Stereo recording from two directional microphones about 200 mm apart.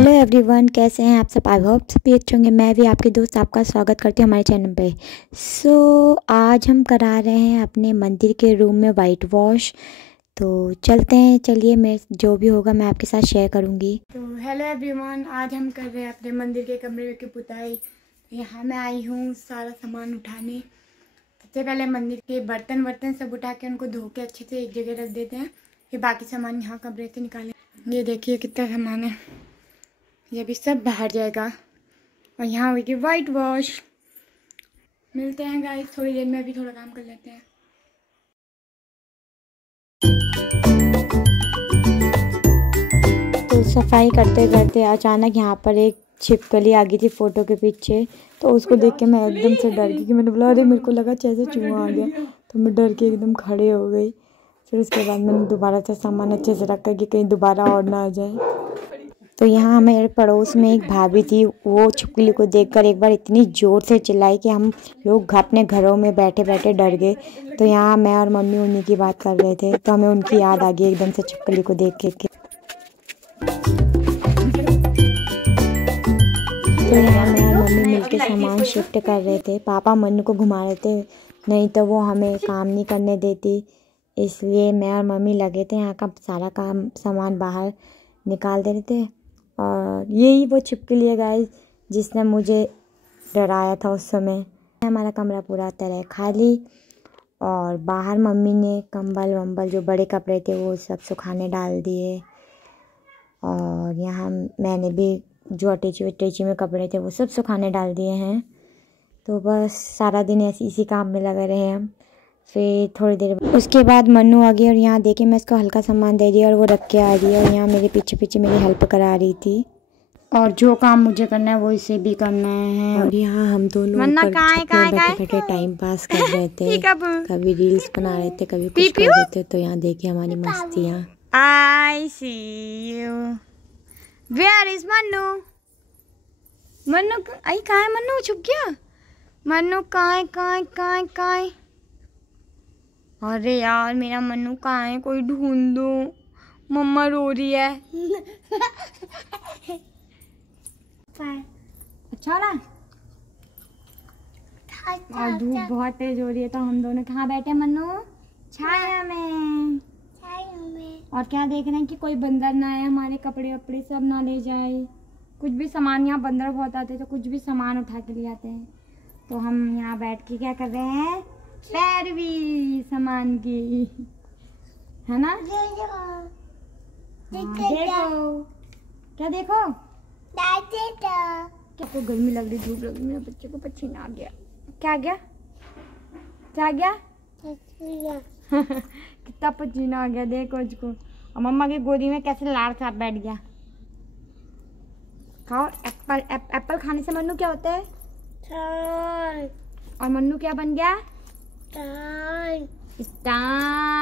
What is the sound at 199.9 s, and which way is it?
A woman's voice, 5° right (ahead or behind).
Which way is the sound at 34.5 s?
10° right (ahead or behind).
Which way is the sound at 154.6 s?
10° left (ahead or behind).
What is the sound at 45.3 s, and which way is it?
A woman's voice, 40° left (ahead or behind).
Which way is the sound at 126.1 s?
Centre (ahead or behind).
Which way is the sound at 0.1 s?
55° left (ahead or behind).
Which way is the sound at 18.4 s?
5° left (ahead or behind).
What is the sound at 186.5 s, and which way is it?
A woman's voice, 10° right (ahead or behind).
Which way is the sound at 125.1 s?
30° left (ahead or behind).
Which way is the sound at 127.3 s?
30° left (ahead or behind).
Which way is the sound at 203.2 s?
10° right (ahead or behind).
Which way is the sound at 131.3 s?
10° right (ahead or behind).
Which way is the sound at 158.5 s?
15° right (ahead or behind).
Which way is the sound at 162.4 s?
45° right (ahead or behind).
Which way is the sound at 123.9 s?
5° left (ahead or behind).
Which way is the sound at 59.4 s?
45° left (ahead or behind).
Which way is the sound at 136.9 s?
25° right (ahead or behind).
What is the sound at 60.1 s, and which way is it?
A woman's voice, 30° left (ahead or behind).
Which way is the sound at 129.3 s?
30° left (ahead or behind).